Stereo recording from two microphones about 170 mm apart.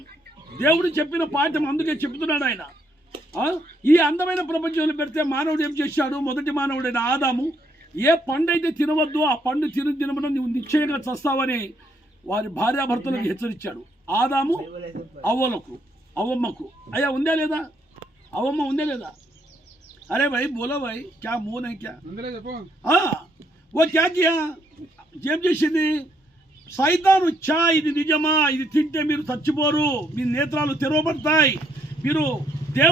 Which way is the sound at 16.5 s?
10° left (ahead or behind).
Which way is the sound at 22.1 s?
60° right (ahead or behind).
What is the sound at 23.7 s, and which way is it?
A man's voice, 15° left (ahead or behind).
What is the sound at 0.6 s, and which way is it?
A man's voice, 15° left (ahead or behind).